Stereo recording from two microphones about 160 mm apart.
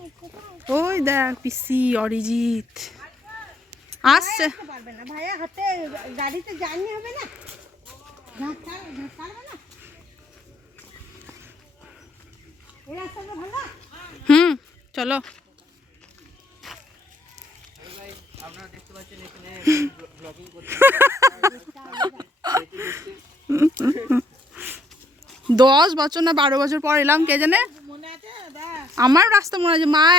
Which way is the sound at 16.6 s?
Centre (ahead or behind).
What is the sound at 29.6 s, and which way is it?
Speech, 35° right (ahead or behind).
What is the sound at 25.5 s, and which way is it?
Speech, 30° right (ahead or behind).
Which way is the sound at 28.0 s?
35° right (ahead or behind).